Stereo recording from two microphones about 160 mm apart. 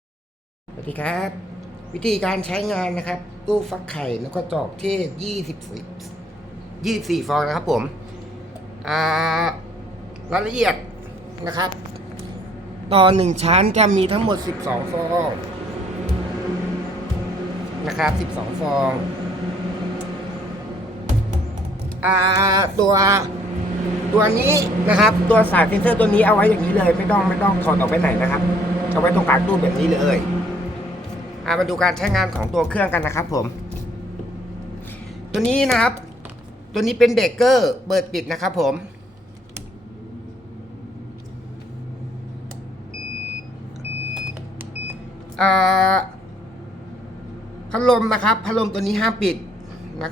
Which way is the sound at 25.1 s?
10° left (ahead or behind).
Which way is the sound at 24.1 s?
15° right (ahead or behind).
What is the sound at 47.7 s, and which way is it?
Speech, 5° left (ahead or behind).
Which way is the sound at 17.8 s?
Centre (ahead or behind).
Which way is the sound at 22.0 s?
15° right (ahead or behind).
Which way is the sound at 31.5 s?
5° left (ahead or behind).